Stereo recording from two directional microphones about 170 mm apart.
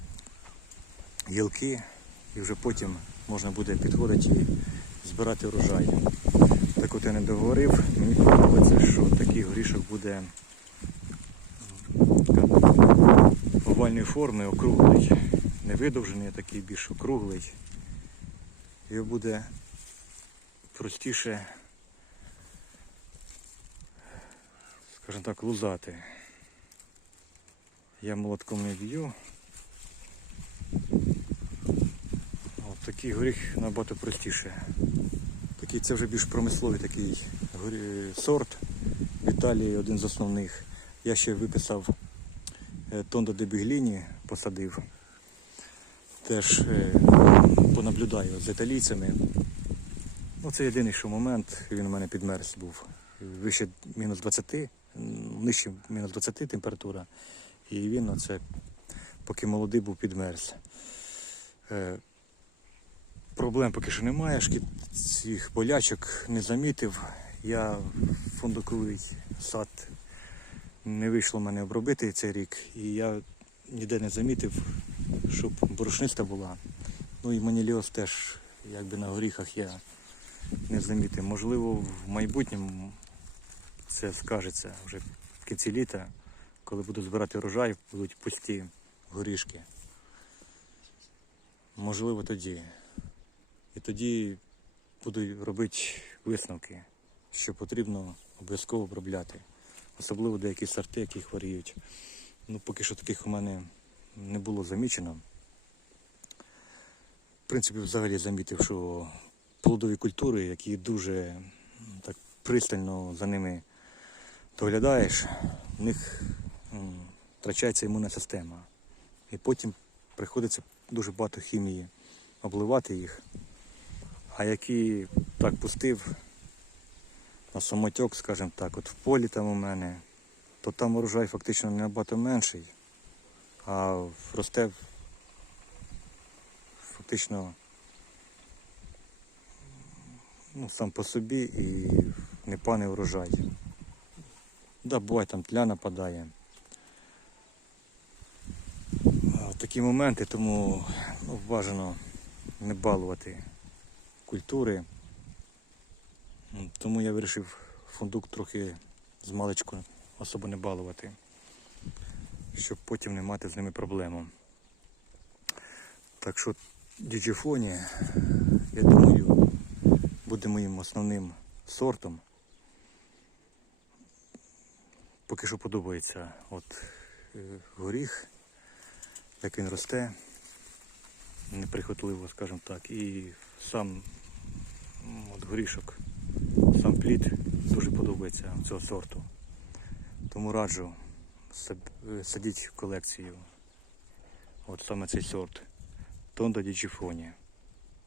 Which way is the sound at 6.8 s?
20° left (ahead or behind).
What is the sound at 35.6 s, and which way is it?
Speech, 25° left (ahead or behind).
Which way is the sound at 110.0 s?
40° left (ahead or behind).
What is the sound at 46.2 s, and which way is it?
Speech, 30° left (ahead or behind).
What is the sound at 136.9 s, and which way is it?
Speech, 20° left (ahead or behind).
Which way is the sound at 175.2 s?
20° left (ahead or behind).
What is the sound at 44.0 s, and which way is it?
Speech, 15° left (ahead or behind).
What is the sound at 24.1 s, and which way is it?
Livestock, 5° left (ahead or behind).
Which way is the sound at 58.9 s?
20° left (ahead or behind).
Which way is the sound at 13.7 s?
10° left (ahead or behind).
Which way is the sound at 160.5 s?
5° left (ahead or behind).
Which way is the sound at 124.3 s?
15° left (ahead or behind).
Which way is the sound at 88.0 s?
10° left (ahead or behind).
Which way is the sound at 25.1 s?
5° left (ahead or behind).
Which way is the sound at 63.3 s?
20° left (ahead or behind).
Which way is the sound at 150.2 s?
25° left (ahead or behind).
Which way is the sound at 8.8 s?
10° left (ahead or behind).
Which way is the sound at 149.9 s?
10° left (ahead or behind).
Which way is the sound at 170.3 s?
25° left (ahead or behind).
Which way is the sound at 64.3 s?
30° left (ahead or behind).